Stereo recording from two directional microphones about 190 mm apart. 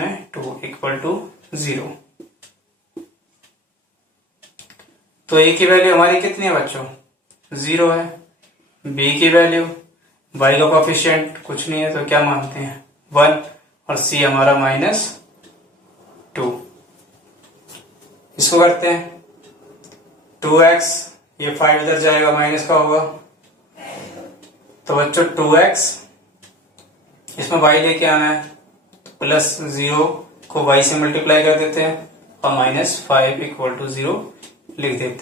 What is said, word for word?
है two equal to zero. तो ए की वैल्यू हमारी कितनी है बच्चों, जीरो है। बी की वैल्यू, वाई का कोफिशिएंट कुछ नहीं है तो क्या मानते हैं वन, और सी हमारा माइनस टू। इसको करते हैं टू एक्स, ये फाइव इधर जाएगा माइनस का होगा, तो बच्चों टू एक्स, इसमें y लेके आना है तो प्लस जीरो को y से मल्टीप्लाई कर देते हैं और minus five equal to zero लिख देते हैं।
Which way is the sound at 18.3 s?
15° left (ahead or behind).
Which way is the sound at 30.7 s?
10° left (ahead or behind).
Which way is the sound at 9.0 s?
10° left (ahead or behind).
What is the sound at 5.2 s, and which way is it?
Speech, 10° left (ahead or behind).